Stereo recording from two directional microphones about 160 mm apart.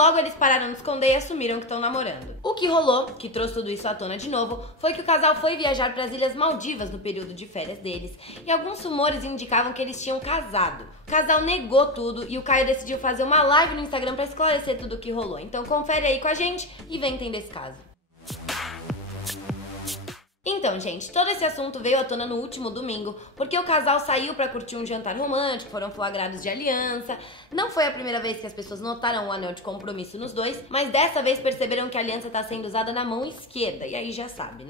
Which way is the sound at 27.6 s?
20° left (ahead or behind).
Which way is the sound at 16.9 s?
35° left (ahead or behind).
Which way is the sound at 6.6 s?
50° left (ahead or behind).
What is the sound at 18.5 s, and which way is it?
Music, centre (ahead or behind).